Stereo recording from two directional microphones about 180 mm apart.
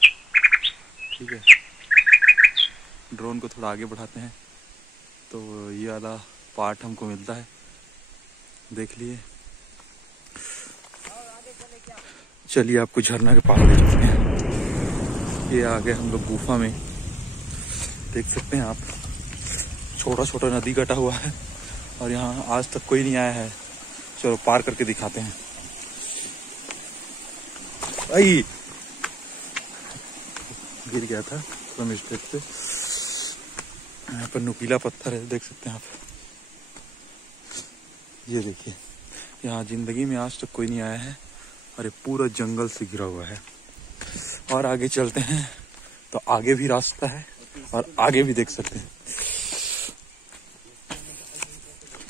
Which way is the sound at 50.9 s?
10° left (ahead or behind).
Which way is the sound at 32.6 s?
15° left (ahead or behind).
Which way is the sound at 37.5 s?
20° left (ahead or behind).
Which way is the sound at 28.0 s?
20° left (ahead or behind).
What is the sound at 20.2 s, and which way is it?
Speech, 15° left (ahead or behind).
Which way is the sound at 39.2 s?
5° left (ahead or behind).